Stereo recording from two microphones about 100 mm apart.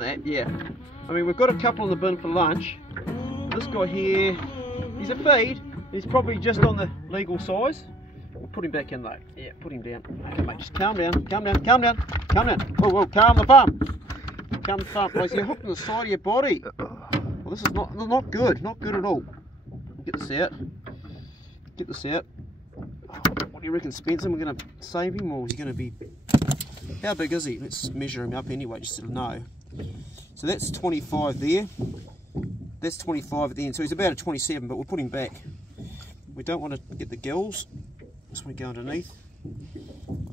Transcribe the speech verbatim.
That, yeah. I mean, we've got a couple on the bin for lunch. This guy here, he's a feed. He's probably just on the legal size. We'll put him back in though. Yeah, put him down. Okay, mate, just calm down, calm down, calm down, calm down. Whoa, whoa, calm the farm. Calm the farm, please. You're hooked on the side of your body. Well, this is not not good, not good at all. Get this out. Get this out. What do you reckon, Spencer? We're going to save him, or is he going to be... How big is he? Let's measure him up anyway, just to know. So that's twenty-five there. That's twenty-five at the end. So he's about a twenty-seven, but we'll put him back. We don't want to get the gills, so we go underneath.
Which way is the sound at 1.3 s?
55° left (ahead or behind).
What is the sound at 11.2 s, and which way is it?
Speech, 50° left (ahead or behind).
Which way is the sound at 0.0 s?
65° left (ahead or behind).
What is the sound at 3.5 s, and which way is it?
Speech, 55° left (ahead or behind).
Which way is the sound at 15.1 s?
55° left (ahead or behind).